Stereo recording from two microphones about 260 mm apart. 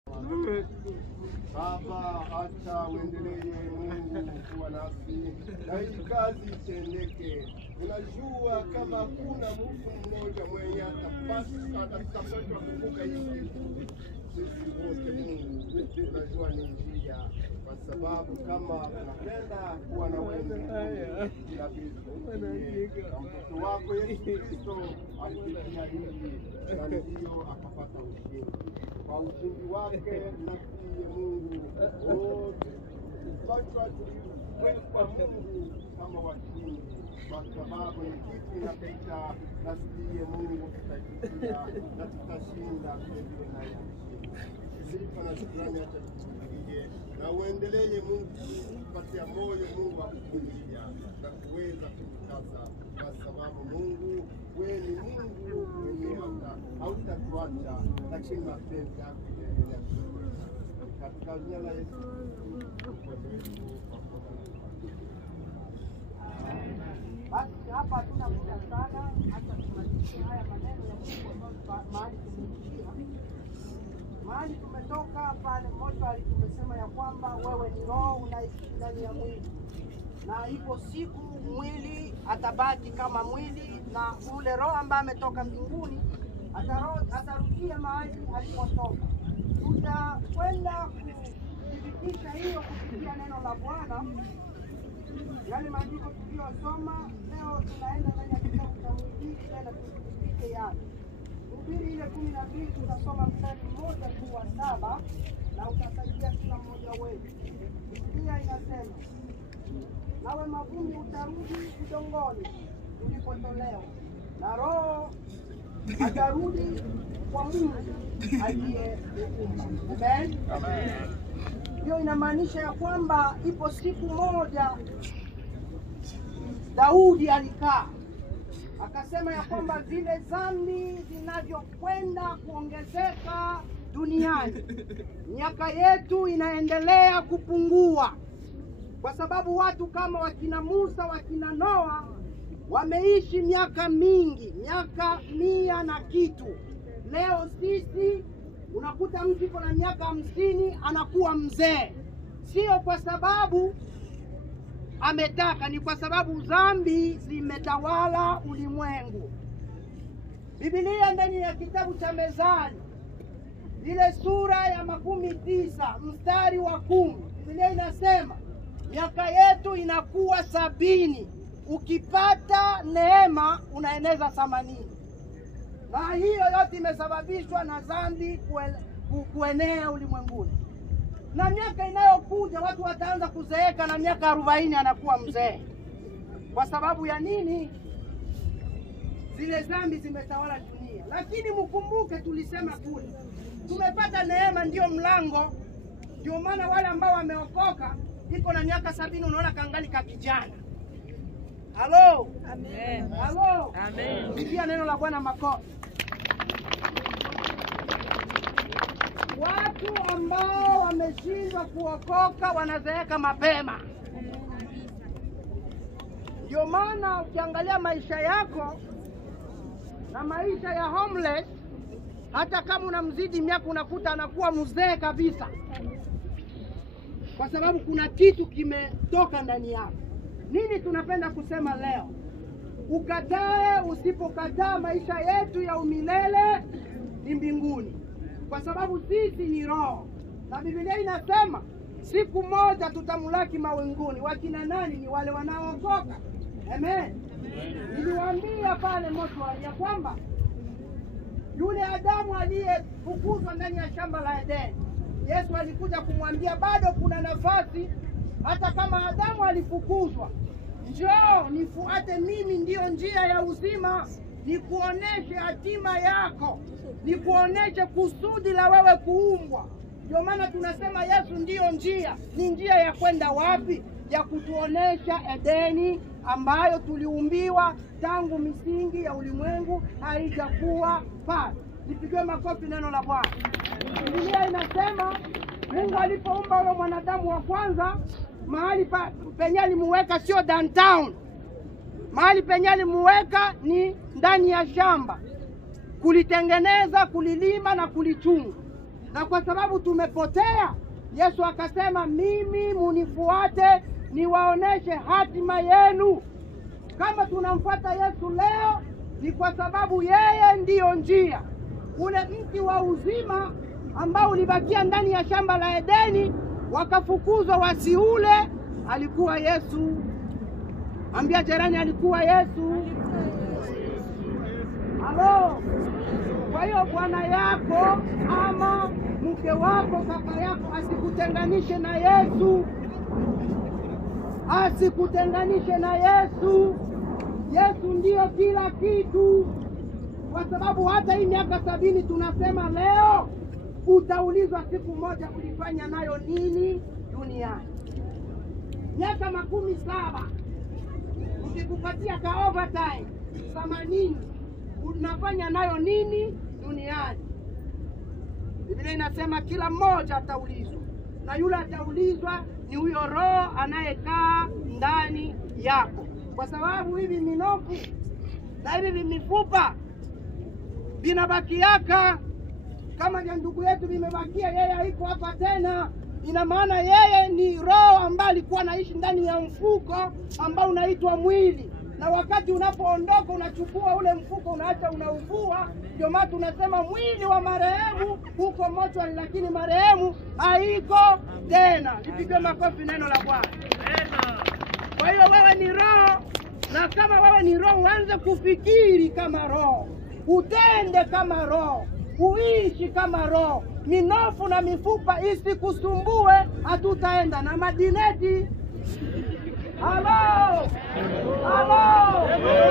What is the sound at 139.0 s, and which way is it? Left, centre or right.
Speech, centre.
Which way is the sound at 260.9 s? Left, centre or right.
Right.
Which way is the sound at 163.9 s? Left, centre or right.
Right.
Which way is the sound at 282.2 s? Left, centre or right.
Centre.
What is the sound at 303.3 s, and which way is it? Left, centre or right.
Speech, centre.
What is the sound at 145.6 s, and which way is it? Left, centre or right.
Speech, centre.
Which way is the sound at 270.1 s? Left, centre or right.
Right.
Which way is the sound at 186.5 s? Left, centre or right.
Centre.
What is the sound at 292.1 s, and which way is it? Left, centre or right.
A woman's voice, centre.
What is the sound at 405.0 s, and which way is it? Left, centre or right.
Speech, centre.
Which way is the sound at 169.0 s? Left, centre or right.
Right.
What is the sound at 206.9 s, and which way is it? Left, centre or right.
Typing, right.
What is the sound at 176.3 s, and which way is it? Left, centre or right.
Speech, centre.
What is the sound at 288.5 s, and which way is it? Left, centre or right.
A woman's voice, centre.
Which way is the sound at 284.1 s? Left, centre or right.
Right.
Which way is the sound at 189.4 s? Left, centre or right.
Right.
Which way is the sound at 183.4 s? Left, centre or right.
Centre.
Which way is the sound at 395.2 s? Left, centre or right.
Right.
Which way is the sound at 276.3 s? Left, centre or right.
Centre.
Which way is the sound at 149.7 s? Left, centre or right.
Left.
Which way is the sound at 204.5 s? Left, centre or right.
Centre.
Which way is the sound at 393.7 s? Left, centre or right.
Right.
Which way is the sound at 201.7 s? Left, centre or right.
Right.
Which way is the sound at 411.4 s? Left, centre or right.
Centre.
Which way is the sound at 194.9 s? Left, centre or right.
Right.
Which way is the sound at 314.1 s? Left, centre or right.
Centre.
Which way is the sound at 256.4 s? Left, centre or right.
Right.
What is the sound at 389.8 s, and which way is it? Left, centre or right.
Child singing, right.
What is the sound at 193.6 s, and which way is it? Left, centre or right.
Speech, right.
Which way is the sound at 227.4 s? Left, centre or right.
Left.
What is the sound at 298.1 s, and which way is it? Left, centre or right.
Speech, centre.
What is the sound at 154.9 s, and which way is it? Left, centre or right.
A woman's voice, centre.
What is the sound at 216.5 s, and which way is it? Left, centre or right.
A woman's voice, centre.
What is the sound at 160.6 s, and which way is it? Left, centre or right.
Speech, right.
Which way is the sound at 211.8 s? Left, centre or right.
Centre.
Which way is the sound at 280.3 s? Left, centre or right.
Right.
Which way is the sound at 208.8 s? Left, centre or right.
Centre.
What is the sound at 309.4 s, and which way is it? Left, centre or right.
Speech, centre.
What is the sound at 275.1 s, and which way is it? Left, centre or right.
Child singing, centre.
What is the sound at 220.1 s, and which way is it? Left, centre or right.
A man's voice, centre.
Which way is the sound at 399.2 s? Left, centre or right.
Right.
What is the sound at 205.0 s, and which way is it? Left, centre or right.
Speech, centre.